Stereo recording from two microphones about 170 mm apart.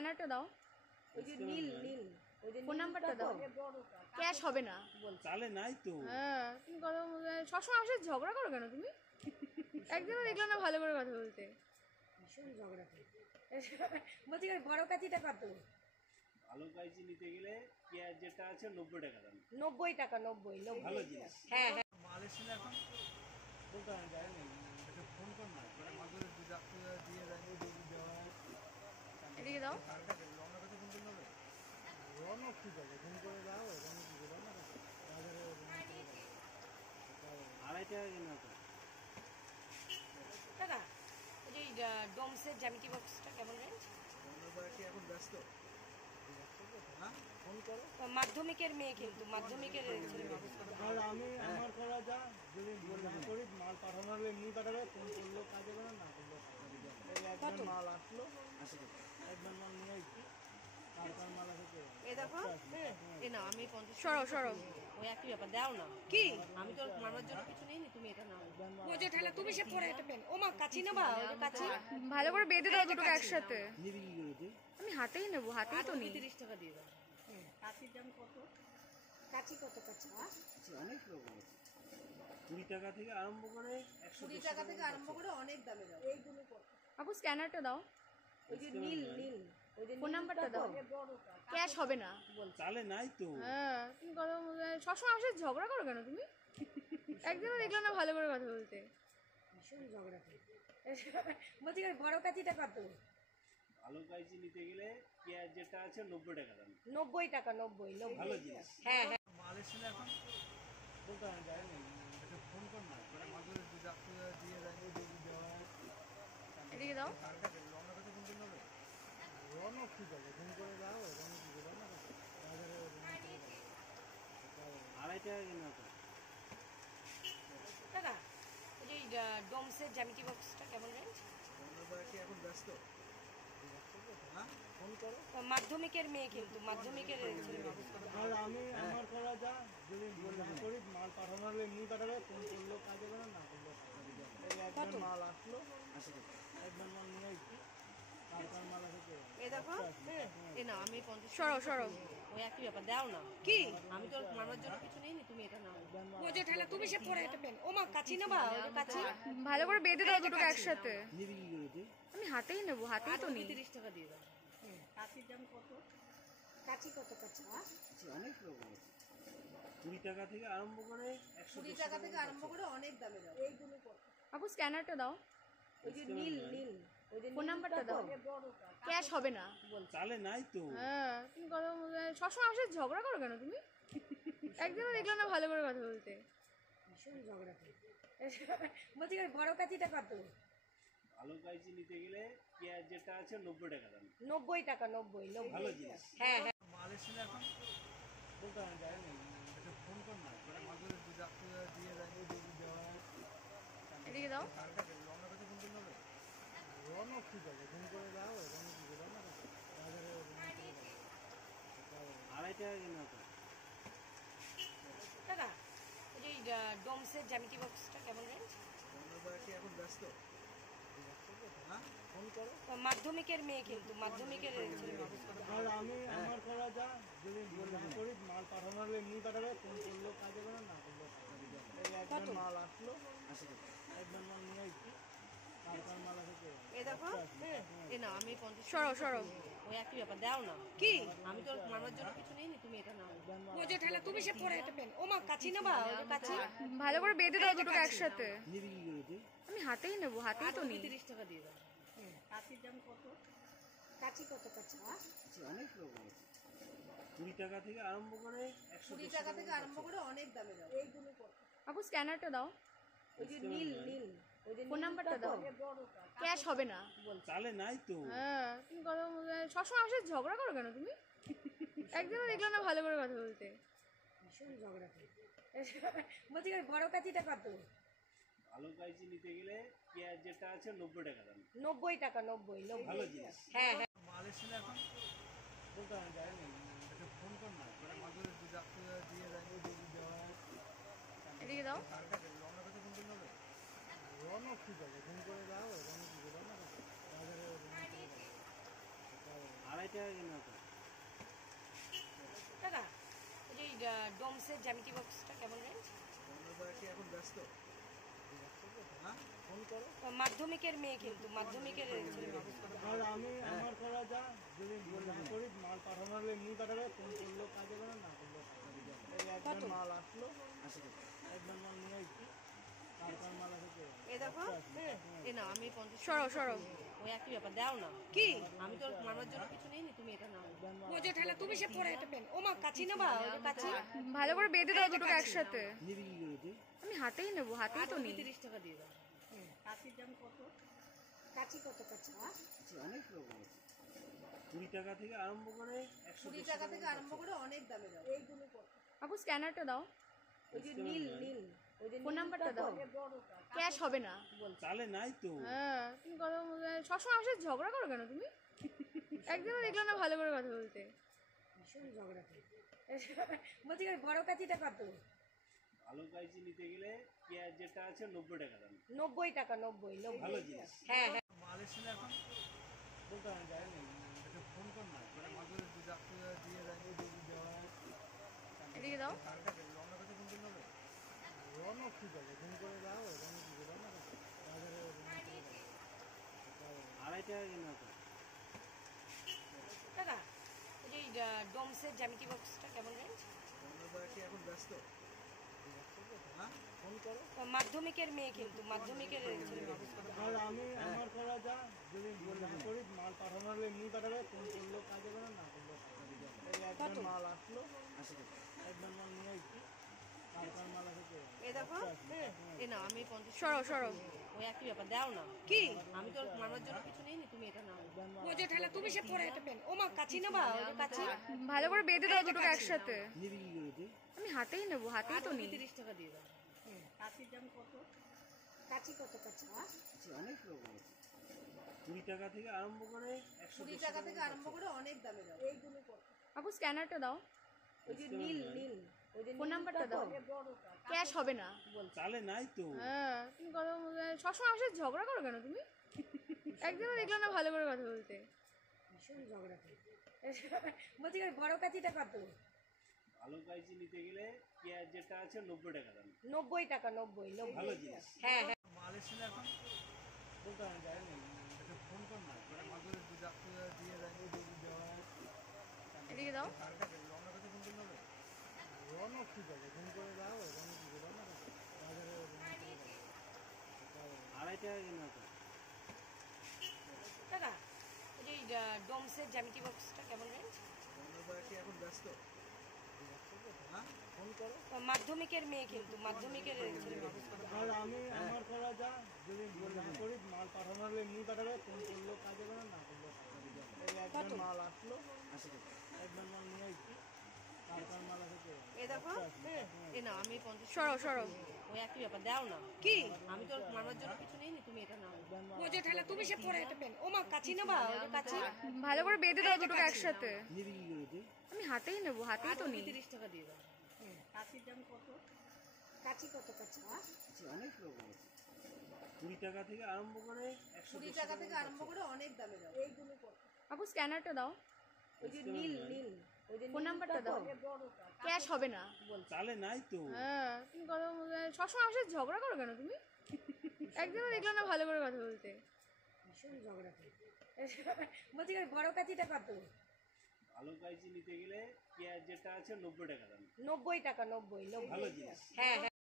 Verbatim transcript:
নাম্বারটা দাও, ওই যে নীল নীল ওই যে ফোন নাম্বারটা দাও। ক্যাশ হবে না চালে নাই তো। হ্যাঁ তুমি কথা সবসময় আমার সাথে ঝগড়া করো কেন তুমি? একদিনও দেখলাম না ভালো করে কথা বলতে। ভীষণ ঝগড়া করি বলছি বড় কাচিটা কত? ভালো কাচি নিতে গেলে পেঁয়াজ যেটা আছে নব্বই টাকা দাম। নব্বই টাকা নব্বই নব্বই ভালো জিনিস। হ্যাঁ হ্যাঁ মাল এসে এখন দোকানে যায় না, এটা ফোন কর না পরে মাঝে দুধ আপনি দিয়ে যায় দুধ দেওয়া এদিকে দাও। কারটা রওনা করতে ফোন করতে হবে। রওনা কি যাবে ফোন করে দাও, রওনা কি যাবে না বাজারে আড়াই টাকা কিনা তো টাকা। ওই যে ডোমসের জ্যামিতি বক্সটা কেমন রেঞ্জ? আমরা কি এখন ব্যস্ত ফোন করো। মাধ্যমিকের মেয়ে কিন্তু মাধ্যমিকের আর আমি আমার করা যা যদি না করি মাল পাঠানোর এমনি পাঠাবে, ফোন করলো কাজে না না করলো একজন মাল আসলো একজন মাল নিয়ে আসছি কার কার মাল আছে এই দেখো এ না আমি পঞ্চাশ সরো সরো ওই একই ব্যাপার দাও না কি আমি তো মামার জন্য কিছু নেই নি, তুমি এটা নাও ওই যে ঠেলা তুমি সে পরে এটা পেন। ও মা কাচি নেবা? ওই যে কাচি ভালো করে বেঁধে দাও দুটোকে একসাথে। নিবি কি করে? আমি হাতেই নেব, হাতেই তো নিই। তিরিশ টাকা দিয়ে দাও। কাচির দাম কত? কাচি কত? কাচি অনেক রকম আছে, কুড়ি টাকা থেকে আরম্ভ করে একশো কুড়ি টাকা থেকে আরম্ভ করে অনেক দামে দাও। এইগুলো কত? আপু স্ক্যানারটা দাও, ওই যে নীল নীল ওই যে ফোন নাম্বারটা দাও। ক্যাশ হবে না চালে নাই তো। হ্যাঁ তুমি কথা সবসময় আমার সাথে ঝগড়া করো কেন তুমি? একদিনও দেখলাম না ভালো করে কথা বলতে। ভীষণ ঝগড়া করি বলছি বড় কাচিটা কত? ভালো কাচি নিতে গেলে পেঁয়াজ যেটা আছে নব্বই টাকা দাম। নব্বই টাকা নব্বই নব্বই ভালো জিনিস। হ্যাঁ হ্যাঁ মাল এসে এখন দোকানে যায় না, এটা ফোন কর না পরে মাঝে দুধ আপনি দিয়ে যায় দুধ দেওয়া এদিকে দাও। কারটা রওনা করতে ফোন করতে হবে। রওনা কি যাবে ফোন করে দাও, রওনা কি যাবে না বাজারে আড়াই টাকা কিনা তো টাকা। ওই যে ডোমসের জ্যামিতি বক্সটা কেমন রেঞ্জ? আমরা কি এখন ব্যস্ত ফোন করো। মাধ্যমিকের মেয়ে কিন্তু মাধ্যমিকের আর আমি আমার করা যা যদি না করি মাল পাঠানোর এমনি পাঠাবে, ফোন করলো কাজে না না করলো একজন মাল আসলো একজন মাল নিয়ে আসছি কার কার মাল আছে এই দেখো এ না আমি পঞ্চাশ সরো সরো ওই একই ব্যাপার দাও না কি আমি তো মামার জন্য কিছু নেই নি, তুমি এটা নাও। ওই যে ঠেলা তুমি সে পরে এটা পেন। ও মা কাচি নেবা? ওই যে কাচি ভালো করে বেঁধে দাও দুটোকে একসাথে। নিবি কি করে? আমি হাতেই নেব, হাতেই তো নিই। তিরিশ টাকা দিয়ে দাও। কাচির দাম কত? কাচি কত? কাচি অনেক রকম আছে, কুড়ি টাকা থেকে আরম্ভ করে একশো কুড়ি টাকা থেকে আরম্ভ করে অনেক দামে দাও। এইগুলো কত? আপু স্ক্যানারটা দাও, ওই যে নীল নীল ওই যে ফোন নাম্বারটা দাও। ক্যাশ হবে না চালে নাই তো। হ্যাঁ তুমি কথা সবসময় আমার সাথে ঝগড়া করো কেন তুমি? একদিনও দেখলাম না ভালো করে কথা বলতে। ভীষণ ঝগড়া করি বলছি বড় কাচিটা কত? ভালো কাচি নিতে গেলে পেঁয়াজ যেটা আছে নব্বই টাকা দাম। নব্বই টাকা নব্বই নব্বই ভালো জিনিস। হ্যাঁ হ্যাঁ মাল এসে এখন দোকানে যায় না, এটা ফোন কর না পরে মাঝে দুধ আপনি দিয়ে যায় দুধ দেওয়া এদিকে দাও। কারটা রওনা করতে ফোন করতে হবে। রওনা কি যাবে ফোন করে দাও, রওনা কি যাবে না বাজারে আড়াই টাকা কিনা তো টাকা। ওই যে ডোমসের জ্যামিতি বক্সটা কেমন রেঞ্জ? আমরা কি এখন ব্যস্ত ফোন করো। মাধ্যমিকের মেয়ে কিন্তু মাধ্যমিকের আর আমি আমার করা যা যদি না করি মাল পাঠানোর এমনি পাঠাবে, ফোন করলো কাজে না না করলো একজন মাল আসলো একজন মাল নিয়ে আসছি কার কার মাল আছে এই দেখো এ না আমি পঞ্চাশ সরো সরো ওই একই ব্যাপার দাও না কি আমি তো মামার জন্য কিছু নেই নি, তুমি এটা নাও। ওই যে ঠেলা তুমি সে পরে এটা পেন। ও মা কাচি নেবা? ওই যে কাচি ভালো করে বেঁধে দাও দুটোকে একসাথে। নিবি কি করে? আমি হাতেই নেব, হাতেই তো নিই। তিরিশ টাকা দিয়ে দাও। কাচির দাম কত? কাচি কত? কাচি অনেক রকম আছে, কুড়ি টাকা থেকে আরম্ভ করে একশো কুড়ি টাকা থেকে আরম্ভ করে অনেক দামে দাও। এইগুলো কত? আপু স্ক্যানারটা দাও, ওই যে নীল নীল ওই যে ফোন নাম্বারটা দাও। ক্যাশ হবে না চালে নাই তো। হ্যাঁ তুমি কথা সবসময় আমার সাথে ঝগড়া করো কেন তুমি? একদিনও দেখলাম না ভালো করে কথা বলতে। ভীষণ ঝগড়া করি বলছি বড় কাচিটা কত? ভালো কাইচি নিতে গেলে পেঁয়াজ যেটা আছে নব্বই টাকা দাম। নব্বই টাকা নব্বই নব্বই ভালো জিনিস। হ্যাঁ হ্যাঁ মাল এসেছিল এখন বলতে আমি যাই না এটা ফোন কর না মানে মাঝে দুই ডাক্তার দিয়ে দেয় ওই দেওয়া এদিকে দাও আমরা কাছে ফোন করতে হবে রনো ঠিক আছে ফোন করে দাও রনো কি দাও না বাজারে আড়াই টাকা কিনা তো দাদা এই ডোমসের জ্যামিতি বক্সটা কেমন রেঞ্জ? আমরা কি এখন ব্যস্ত মাধ্যমিকের মেয়ে কিন্তু মাধ্যমিকের আমি আমার করা যা যদি করি মাল পাঠানো হলে মুখ কাটাবে ফোন করলো কাজ হবে না করলো একবার মাল আসলো একবার মাল নিয়ে আসছি কার মাল আছে এ দেখো এ না আমি পঞ্চাশ সরো সরো ওই একই ব্যাপার দাও না কি আমি তো মামার জন্য কিছু নেইনি তুমি এটা নাও বোঝো ঠেলা তুমি সে পরে এটা পেন ও মা কাচি না বা ওই কাচি ভালো করে বেঁধে দাও দুটো একসাথে নিবি কি করে আমি হাতেই নেব হাতেই তো নেই তিরিশ টাকা দিয়ে দাও কাচির দাম কত কাচি কত কাচি অনেক রকম কুড়ি টাকা থেকে আরম্ভ করে একশো কুড়ি টাকা থেকে আরম্ভ করে অনেক দামে দাও এইগুলো কত আপু স্ক্যানারটা দাও ওই যে নীল নীল ওই যে ফোন নাম্বারটা দাও ক্যাশ হবে না বল চলে নাই তো হ্যাঁ তুমি কথা সব সময় আমার সাথে ঝগড়া করো কেন তুমি একদিনও দেখলাম না ভালো করে কথা বলতে ভীষণ ঝগড়া করে বলছি বড় কাচিটা কত ভালো কাইচি নিতে গেলে পেঁয়াজ যেটা আছে নব্বই টাকা দাম। নব্বই টাকা নব্বই নব্বই ভালো জিনিস। হ্যাঁ হ্যাঁ মাল এসেছিল এখন বলতে আমি যাই না এটা ফোন কর না মানে মাঝে দুই ডাক্তার দিয়ে দেয় ওই দেওয়া এদিকে দাও আমরা কাছে ফোন করতে হবে রনো ঠিক আছে ফোন করে দাও রনো কি দাও না বাজারে আড়াই টাকা কিনা তো দাদা এই ডোমসের জ্যামিতি বক্সটা কেমন রেঞ্জ? আমরা কি এখন ব্যস্ত মাধ্যমিকের মেয়ে কিন্তু মাধ্যমিকের আমি আমার করা যা যদি করি মাল পাঠানো হলে মুখ কাটাবে ফোন করলো কাজ হবে না করলো একবার মাল আসলো একবার মাল নিয়ে আসছি কার মাল আছে এ দেখো এ না আমি পঞ্চাশ সরো সরো ওই একই ব্যাপার দাও না কি আমি তো মামার জন্য কিছু নেইনি তুমি এটা নাও বোঝো ঠেলা তুমি সে পরে এটা পেন ও মা কাচি না বা ওই কাচি ভালো করে বেঁধে দাও দুটো একসাথে নিবি কি করে আমি হাতেই নেব হাতেই তো নেই তিরিশ টাকা দিয়ে দাও কাচির দাম কত কাচি কত কাচি অনেক রকম কুড়ি টাকা থেকে আরম্ভ করে একশো কুড়ি টাকা থেকে আরম্ভ করে অনেক দামে দাও এইগুলো কত আপু স্ক্যানারটা দাও ওই যে নীল নীল ওই যে ফোন নাম্বারটা দাও ক্যাশ হবে না বল চলে নাই তো হ্যাঁ তুমি কথা সব সময় আমার সাথে ঝগড়া করো কেন তুমি একদিনও দেখলাম না ভালো করে কথা বলতে ভীষণ ঝগড়া করে বলছি বড় কাচিটা কত ভালো কাইচি নিতে গেলে পেঁয়াজ যেটা আছে নব্বই টাকা দাম। নব্বই টাকা নব্বই নব্বই ভালো জিনিস। হ্যাঁ হ্যাঁ মাল এসেছিল এখন বলতে আমি যাই না এটা ফোন কর না মানে মাঝে দুই ডাক্তার দিয়ে দেয় ওই দেওয়া এদিকে দাও আমরা কাছে ফোন করতে হবে রনো ঠিক আছে ফোন করে দাও রনো কি দাও না বাজারে আড়াই টাকা কিনা তো দাদা এই ডোমসের জ্যামিতি বক্সটা কেমন রেঞ্জ? আমরা কি এখন ব্যস্ত মাধ্যমিকের মেয়ে কিন্তু মাধ্যমিকের আমি আমার করা যা যদি করি মাল পাঠানো হলে মুখ কাটাবে ফোন করলো কাজ হবে না করলো একবার মাল আসলো একবার মাল নিয়ে আসছি কার মাল আছে এ দেখো এ না আমি পঞ্চাশ সরো সরো ওই একই ব্যাপার দাও না কি আমি তো মামার জন্য কিছু নেইনি তুমি এটা নাও বোঝো ঠেলা তুমি সে পরে এটা পেন ও মা কাচি না বা ওই কাচি ভালো করে বেঁধে দাও দুটো একসাথে নিবি কি করে আমি হাতেই নেব হাতেই তো নেই তিরিশ টাকা দিয়ে দাও কাচির দাম কত কাচি কত কাচি অনেক রকম কুড়ি টাকা থেকে আরম্ভ করে একশো কুড়ি টাকা থেকে আরম্ভ করে অনেক দামে দাও এইগুলো কত আপু স্ক্যানারটা দাও ওই যে নীল নীল ওই যে ফোন নাম্বারটা দাও ক্যাশ হবে না বল চলে নাই তো হ্যাঁ তুমি কথা সব সময় আমার সাথে ঝগড়া করো কেন তুমি একদিনও দেখলাম না ভালো করে কথা বলতে ভীষণ ঝগড়া করে বলছি বড় কাচিটা কত ভালো কাইচি নিতে গেলে পেঁয়াজ যেটা আছে নব্বই টাকা দাম। নব্বই টাকা নব্বই নব্বই ভালো জিনিস। হ্যাঁ হ্যাঁ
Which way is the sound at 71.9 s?
15° right (ahead or behind).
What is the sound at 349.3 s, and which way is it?
A woman's voice, 5° left (ahead or behind).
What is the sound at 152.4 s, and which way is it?
Speech, 35° right (ahead or behind).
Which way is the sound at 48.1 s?
40° right (ahead or behind).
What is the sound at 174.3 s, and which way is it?
A woman's voice, 5° left (ahead or behind).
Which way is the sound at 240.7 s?
55° right (ahead or behind).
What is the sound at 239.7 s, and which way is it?
Speech, 35° right (ahead or behind).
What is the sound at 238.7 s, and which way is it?
A woman's voice, 10° right (ahead or behind).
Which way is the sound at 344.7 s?
10° right (ahead or behind).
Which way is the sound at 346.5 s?
25° right (ahead or behind).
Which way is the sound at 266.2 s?
Centre (ahead or behind).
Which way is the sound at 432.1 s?
10° right (ahead or behind).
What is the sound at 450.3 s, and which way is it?
A woman's voice, 70° right (ahead or behind).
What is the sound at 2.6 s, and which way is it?
A woman's voice, centre (ahead or behind).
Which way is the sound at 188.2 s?
70° right (ahead or behind).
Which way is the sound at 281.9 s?
50° right (ahead or behind).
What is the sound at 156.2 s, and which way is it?
A woman's voice, 60° right (ahead or behind).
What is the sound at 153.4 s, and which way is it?
A man's voice, 55° right (ahead or behind).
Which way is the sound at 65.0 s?
35° right (ahead or behind).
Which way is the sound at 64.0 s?
15° right (ahead or behind).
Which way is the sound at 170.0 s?
10° right (ahead or behind).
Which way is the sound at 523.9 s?
5° left (ahead or behind).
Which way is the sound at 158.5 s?
35° right (ahead or behind).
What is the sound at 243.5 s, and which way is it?
A woman's voice, 60° right (ahead or behind).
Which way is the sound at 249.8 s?
15° right (ahead or behind).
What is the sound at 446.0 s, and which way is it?
Laughter, 10° right (ahead or behind).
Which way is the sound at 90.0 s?
Centre (ahead or behind).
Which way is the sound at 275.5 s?
70° right (ahead or behind).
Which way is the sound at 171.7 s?
25° right (ahead or behind).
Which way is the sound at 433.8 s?
25° right (ahead or behind).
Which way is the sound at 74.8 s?
10° right (ahead or behind).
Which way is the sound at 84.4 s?
25° right (ahead or behind).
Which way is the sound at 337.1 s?
15° right (ahead or behind).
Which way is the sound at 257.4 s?
10° right (ahead or behind).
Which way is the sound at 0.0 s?
5° left (ahead or behind).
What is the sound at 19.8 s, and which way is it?
Speech, 50° right (ahead or behind).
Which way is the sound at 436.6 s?
5° left (ahead or behind).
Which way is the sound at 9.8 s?
Centre (ahead or behind).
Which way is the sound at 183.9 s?
10° right (ahead or behind).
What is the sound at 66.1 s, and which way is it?
A man's voice, 55° right (ahead or behind).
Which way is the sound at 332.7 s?
55° right (ahead or behind).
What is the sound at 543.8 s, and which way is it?
Speech, 50° right (ahead or behind).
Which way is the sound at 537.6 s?
75° right (ahead or behind).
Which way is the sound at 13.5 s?
70° right (ahead or behind).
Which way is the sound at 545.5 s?
50° right (ahead or behind).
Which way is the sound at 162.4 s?
15° right (ahead or behind).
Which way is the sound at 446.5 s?
Centre (ahead or behind).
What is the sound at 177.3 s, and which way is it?
A woman's voice, centre (ahead or behind).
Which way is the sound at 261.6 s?
5° left (ahead or behind).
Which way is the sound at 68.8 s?
60° right (ahead or behind).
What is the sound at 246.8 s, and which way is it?
A woman's voice, 15° right (ahead or behind).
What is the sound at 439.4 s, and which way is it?
A woman's voice, 5° right (ahead or behind).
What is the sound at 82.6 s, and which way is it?
Speech, 10° right (ahead or behind).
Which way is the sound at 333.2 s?
30° right (ahead or behind).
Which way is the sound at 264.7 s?
Centre (ahead or behind).